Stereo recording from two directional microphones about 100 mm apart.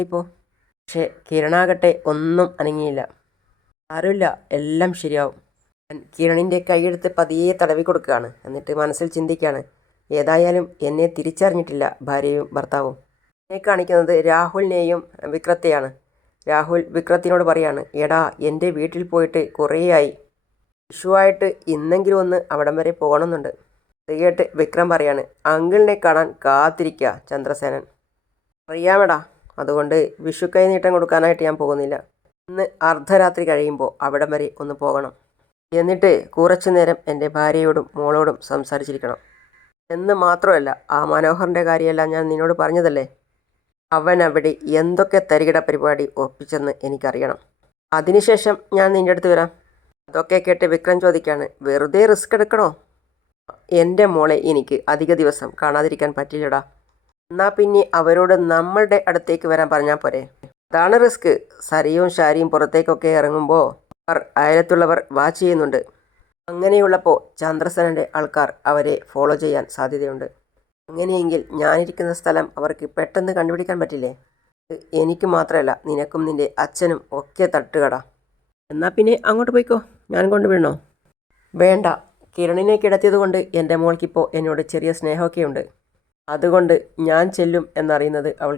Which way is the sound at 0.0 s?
15° left (ahead or behind).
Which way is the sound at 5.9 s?
30° left (ahead or behind).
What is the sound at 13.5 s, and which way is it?
Speech, 25° left (ahead or behind).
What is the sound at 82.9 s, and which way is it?
Speech, 30° left (ahead or behind).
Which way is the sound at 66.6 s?
40° left (ahead or behind).